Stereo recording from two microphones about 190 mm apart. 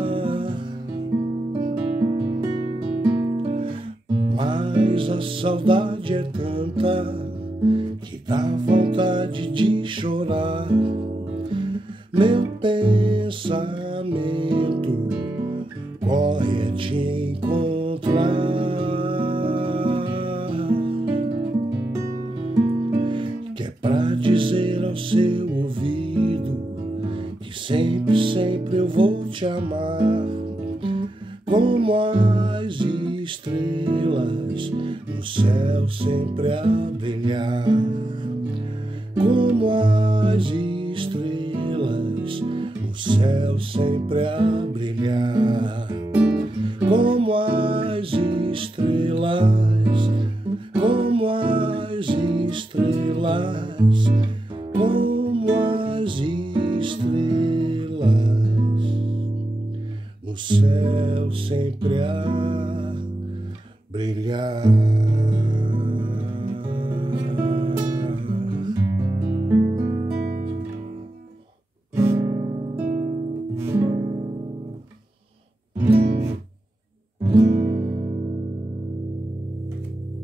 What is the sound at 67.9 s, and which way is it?
Guitar, 25° right (ahead or behind).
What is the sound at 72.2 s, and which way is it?
Music, 20° right (ahead or behind).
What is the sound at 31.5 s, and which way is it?
Music, 25° right (ahead or behind).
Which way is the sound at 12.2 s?
25° right (ahead or behind).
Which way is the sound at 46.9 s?
25° right (ahead or behind).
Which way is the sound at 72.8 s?
40° right (ahead or behind).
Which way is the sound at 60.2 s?
25° right (ahead or behind).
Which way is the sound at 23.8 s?
25° right (ahead or behind).